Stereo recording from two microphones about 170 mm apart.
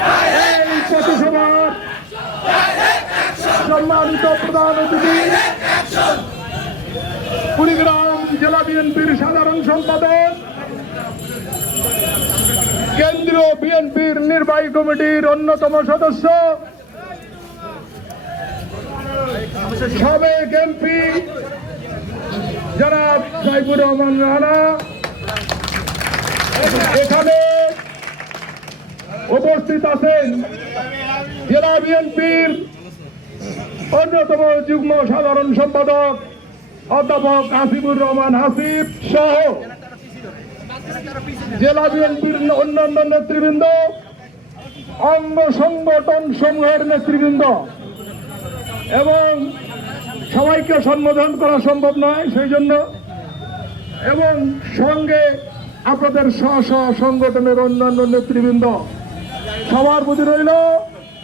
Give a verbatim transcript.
সম্মানিত প্রধান অতিথি কুড়িগ্রাম জেলা বিএনপির সাধারণ সম্পাদক, কেন্দ্রীয় বিএনপির নির্বাহী কমিটির অন্যতম সদস্য, সাবেক এমপি জনাব সাইফুর রহমান রানা, এখানে উপস্থিত আছেন জেলা বিএনপির অন্যতম যুগ্ম সাধারণ সম্পাদক অধ্যাপক আসিফুর রহমান আসিফ সহ জেলা বিএনপির অন্যান্য নেতৃবৃন্দ, অঙ্গ সংগঠন সমূহের নেতৃবৃন্দ এবং সবাইকে সম্বোধন করা সম্ভব নয় সেই জন্য, এবং সঙ্গে আপনাদের স্ব স্ব সংগঠনের অন্যান্য নেতৃবৃন্দ, সবার প্রতি রইল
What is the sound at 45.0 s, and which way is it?
A man's voice, 30° right (ahead or behind).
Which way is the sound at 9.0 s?
60° left (ahead or behind).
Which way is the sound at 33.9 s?
50° right (ahead or behind).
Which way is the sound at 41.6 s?
35° right (ahead or behind).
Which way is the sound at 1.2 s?
75° right (ahead or behind).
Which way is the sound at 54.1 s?
65° right (ahead or behind).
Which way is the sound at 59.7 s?
45° right (ahead or behind).